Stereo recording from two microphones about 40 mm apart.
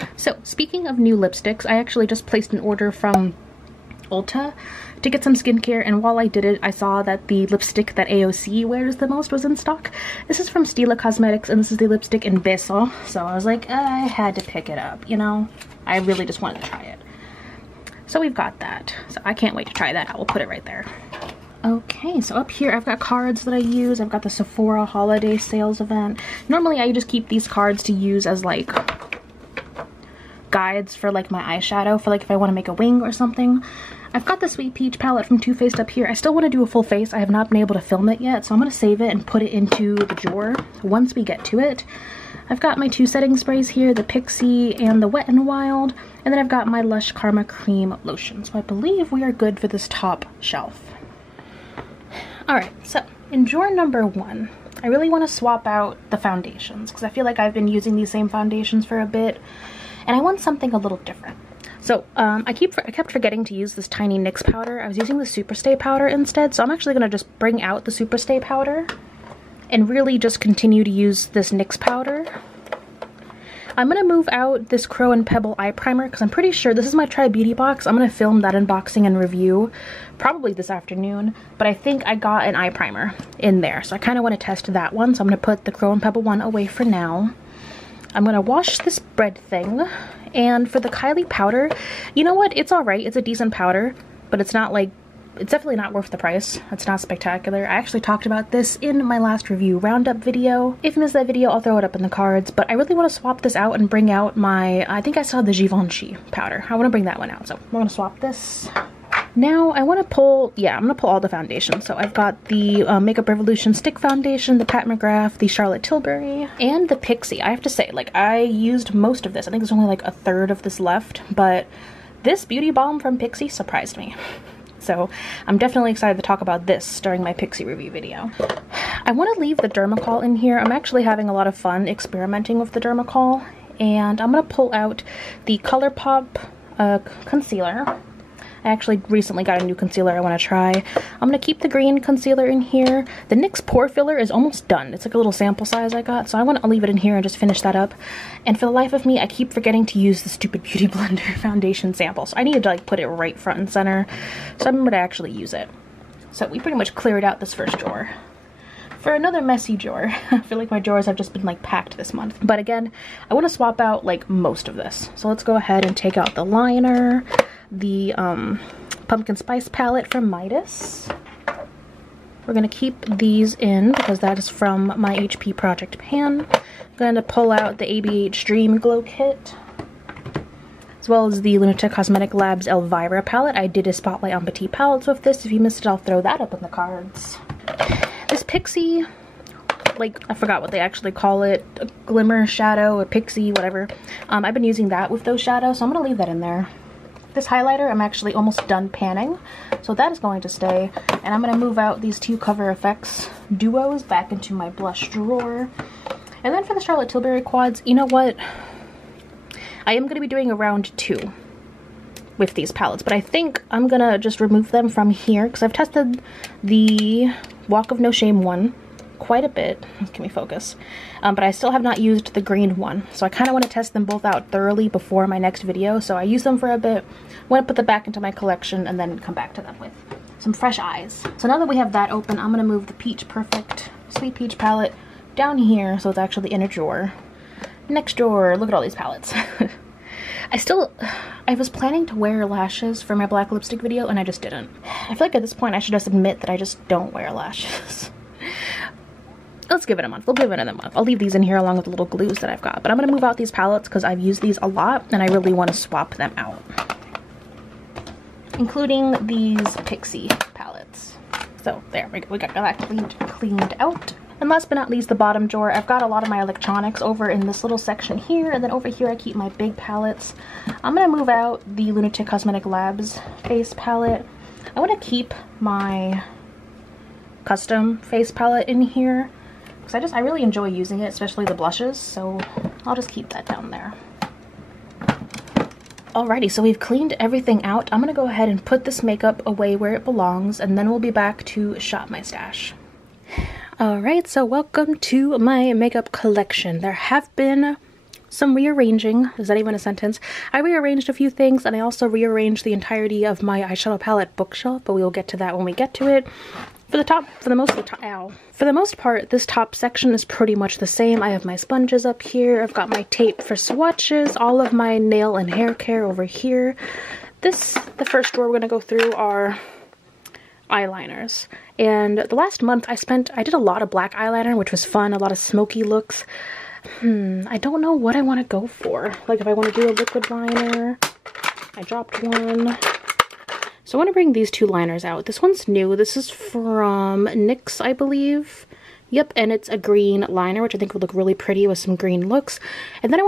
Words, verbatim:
So, speaking of new lipsticks, I actually just placed an order from Ulta to get some skincare, and while I did it, I saw that the lipstick that A O C wears the most was in stock. This is from Stila Cosmetics, and this is the lipstick in Beso, so I was like, I had to pick it up, you know? I really just wanted to try it. So we've got that. So I can't wait to try that out. We'll put it right there. Okay, so up here I've got cards that I use. I've got the Sephora holiday sales event. Normally I just keep these cards to use as like guides for like my eyeshadow, for like if I want to make a wing or something. I've got the Sweet Peach palette from Too Faced up here. I still want to do a full face. I have not been able to film it yet, so I'm going to save it and put it into the drawer once we get to it. I've got my two setting sprays here, the Pixie and the Wet n Wild, and then I've got my Lush Karma Cream lotion. So I believe we are good for this top shelf. Alright, so in drawer number one, I really want to swap out the foundations because I feel like I've been using these same foundations for a bit and I want something a little different. So um, I keep I kept forgetting to use this tiny N Y X powder. I was using the Superstay powder instead, so I'm actually going to just bring out the Superstay powder and really just continue to use this N Y X powder. I'm going to move out this Crow and Pebble eye primer because I'm pretty sure this is my Try Beauty box. I'm going to film that unboxing and review probably this afternoon, but I think I got an eye primer in there, so I kind of want to test that one, so I'm going to put the Crow and Pebble one away for now. I'm going to wash this bread thing, and for the Kylie powder, you know what, it's alright, it's a decent powder, but it's not like, it's definitely not worth the price. It's not spectacular. I actually talked about this in my last review roundup video. If you missed that video, I'll throw it up in the cards, but I really want to swap this out and bring out my, I think I saw the Givenchy powder. I want to bring that one out, so I'm going to swap this. Now I want to pull, yeah, I'm going to pull all the foundations. So I've got the uh, Makeup Revolution Stick Foundation, the Pat McGrath, the Charlotte Tilbury, and the Pixie. I have to say, like, I used most of this. I think there's only like a third of this left, but this beauty balm from Pixie surprised me. So I'm definitely excited to talk about this during my Pixie review video. I want to leave the Dermacol in here. I'm actually having a lot of fun experimenting with the Dermacol, and I'm going to pull out the ColourPop uh, concealer. I actually recently got a new concealer I want to try. I'm going to keep the green concealer in here. The N Y X Pore Filler is almost done. It's like a little sample size I got, so I want to leave it in here and just finish that up. And for the life of me, I keep forgetting to use the stupid Beauty Blender foundation sample, so I need to like put it right front and center so I remember to actually use it. So we pretty much cleared out this first drawer. For another messy drawer, I feel like my drawers have just been like packed this month. But again, I want to swap out like most of this. So let's go ahead and take out the liner, the um, Pumpkin Spice palette from Midas. We're going to keep these in because that is from my H P Project Pan. I'm going to pull out the A B H Dream Glow Kit, as well as the Lunatic Cosmetic Labs Elvira palette. I did a spotlight on Petite palettes with this. If you missed it, I'll throw that up in the cards. This Pixie, like, I forgot what they actually call it, a glimmer shadow, a pixie, whatever. Um, I've been using that with those shadows, so I'm going to leave that in there. This highlighter, I'm actually almost done panning, so that is going to stay. And I'm going to move out these two Cover F X duos back into my blush drawer. And then for the Charlotte Tilbury quads, you know what? I am going to be doing a round two with these palettes, but I think I'm going to just remove them from here because I've tested the Walk of No Shame one quite a bit. Can we focus? Um, but I still have not used the green one, so I kind of want to test them both out thoroughly before my next video. So I use them for a bit, want to put them back into my collection, and then come back to them with some fresh eyes. So now that we have that open, I'm going to move the Peach Perfect Sweet Peach palette down here, so it's actually in a drawer. Next drawer, look at all these palettes. I still, I was planning to wear lashes for my black lipstick video, and I just didn't. I feel like at this point I should just admit that I just don't wear lashes. Let's give it a month. We'll give it another month. I'll leave these in here along with the little glues that I've got. But I'm going to move out these palettes because I've used these a lot and I really want to swap them out. Including these Pixie palettes. So there we go. We got that cleaned, cleaned out. And last but not least, the bottom drawer. I've got a lot of my electronics over in this little section here. And then over here I keep my big palettes. I'm going to move out the Lunatic Cosmetic Labs face palette. I want to keep my custom face palette in here. I just, I really enjoy using it, especially the blushes, so I'll just keep that down there. Alrighty, so we've cleaned everything out. I'm gonna go ahead and put this makeup away where it belongs, and then we'll be back to shop my stash. Alright, so welcome to my makeup collection. There have been some rearranging. Is that even a sentence? I rearranged a few things, and I also rearranged the entirety of my eyeshadow palette bookshelf, but we will get to that when we get to it. For the top, for the most, the top, ow. For the most part, this top section is pretty much the same. I have my sponges up here. I've got my tape for swatches, all of my nail and hair care over here. This, the first drawer we're gonna go through are eyeliners. And the last month I spent, I did a lot of black eyeliner, which was fun, a lot of smoky looks. Hmm, I don't know what I want to go for. Like if I want to do a liquid liner, I dropped one. So I want to bring these two liners out. This one's new. This is from NYX, I believe. Yep, and it's a green liner, which I think would look really pretty with some green looks. And then I want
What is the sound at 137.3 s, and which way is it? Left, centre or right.
A woman's voice, left.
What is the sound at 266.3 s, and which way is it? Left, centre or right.
Speech, left.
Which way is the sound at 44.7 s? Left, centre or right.
Centre.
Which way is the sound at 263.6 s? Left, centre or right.
Left.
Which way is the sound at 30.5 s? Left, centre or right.
Left.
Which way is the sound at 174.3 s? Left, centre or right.
Left.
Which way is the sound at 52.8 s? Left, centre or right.
Centre.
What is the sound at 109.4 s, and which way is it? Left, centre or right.
Speech, left.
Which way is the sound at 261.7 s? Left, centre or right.
Centre.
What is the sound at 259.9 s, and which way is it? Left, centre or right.
Speech, left.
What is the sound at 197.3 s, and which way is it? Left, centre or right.
A woman's voice, left.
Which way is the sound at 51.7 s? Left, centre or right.
Centre.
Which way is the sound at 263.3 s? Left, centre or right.
Left.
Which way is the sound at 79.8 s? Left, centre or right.
Left.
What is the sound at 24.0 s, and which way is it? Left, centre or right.
Speech, left.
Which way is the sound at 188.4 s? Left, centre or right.
Left.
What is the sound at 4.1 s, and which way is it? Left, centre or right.
A woman's voice, left.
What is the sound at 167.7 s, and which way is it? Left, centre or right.
Speech, left.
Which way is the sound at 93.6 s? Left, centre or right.
Centre.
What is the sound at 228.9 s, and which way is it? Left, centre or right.
Speech, centre.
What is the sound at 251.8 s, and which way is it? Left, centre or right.
Speech, left.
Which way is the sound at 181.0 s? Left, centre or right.
Left.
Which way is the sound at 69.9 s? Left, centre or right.
Left.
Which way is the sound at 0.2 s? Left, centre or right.
Left.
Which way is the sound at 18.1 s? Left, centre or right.
Left.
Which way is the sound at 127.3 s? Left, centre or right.
Left.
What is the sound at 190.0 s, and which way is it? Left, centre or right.
A woman's voice, left.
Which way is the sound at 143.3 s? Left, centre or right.
Centre.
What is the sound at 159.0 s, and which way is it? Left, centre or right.
Speech, left.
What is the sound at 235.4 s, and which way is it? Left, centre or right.
A woman's voice, centre.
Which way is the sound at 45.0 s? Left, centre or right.
Left.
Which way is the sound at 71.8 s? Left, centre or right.
Centre.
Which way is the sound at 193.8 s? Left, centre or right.
Centre.